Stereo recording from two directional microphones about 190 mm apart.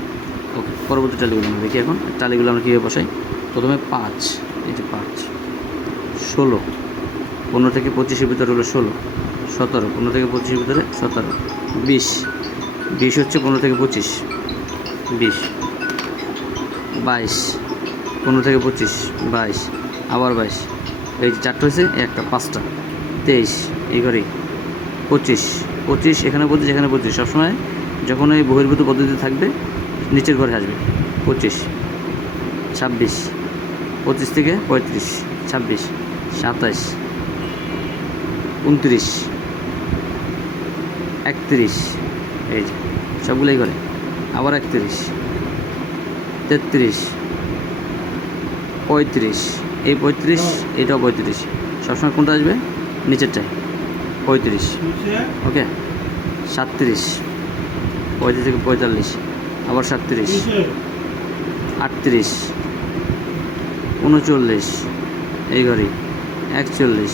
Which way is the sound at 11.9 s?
20° left (ahead or behind).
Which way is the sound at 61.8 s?
15° left (ahead or behind).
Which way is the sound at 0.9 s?
15° left (ahead or behind).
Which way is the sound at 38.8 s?
20° left (ahead or behind).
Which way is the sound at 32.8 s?
15° left (ahead or behind).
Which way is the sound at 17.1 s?
20° left (ahead or behind).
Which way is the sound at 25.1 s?
15° left (ahead or behind).